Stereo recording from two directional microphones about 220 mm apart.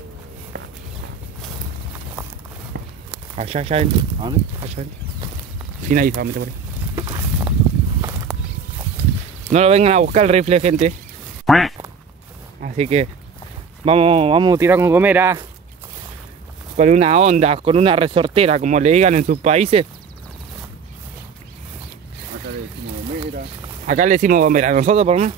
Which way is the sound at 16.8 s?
30° right (ahead or behind).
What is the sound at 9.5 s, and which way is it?
Speech, 30° right (ahead or behind).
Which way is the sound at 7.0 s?
20° right (ahead or behind).